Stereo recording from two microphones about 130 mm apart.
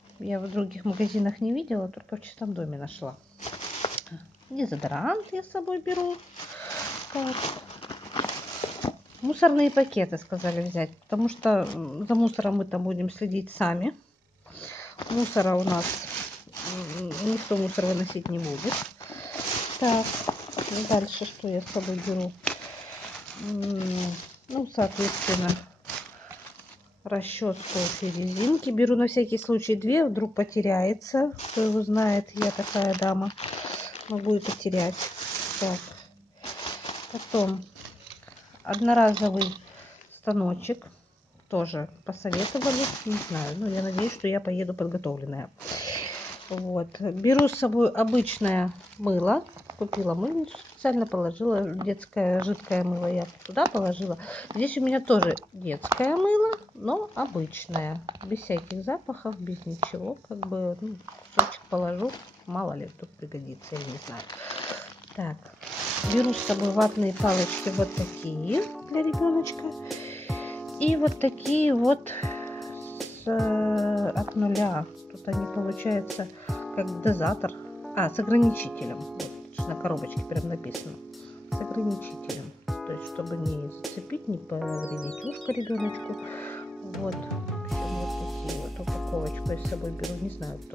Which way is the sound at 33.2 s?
45° left (ahead or behind).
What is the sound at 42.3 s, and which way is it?
Speech, 35° left (ahead or behind).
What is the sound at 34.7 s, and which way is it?
A woman's voice, 25° left (ahead or behind).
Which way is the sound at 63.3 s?
30° left (ahead or behind).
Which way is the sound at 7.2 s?
45° left (ahead or behind).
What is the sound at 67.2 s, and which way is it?
Speech, 10° left (ahead or behind).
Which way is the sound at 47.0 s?
30° left (ahead or behind).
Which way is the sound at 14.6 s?
20° left (ahead or behind).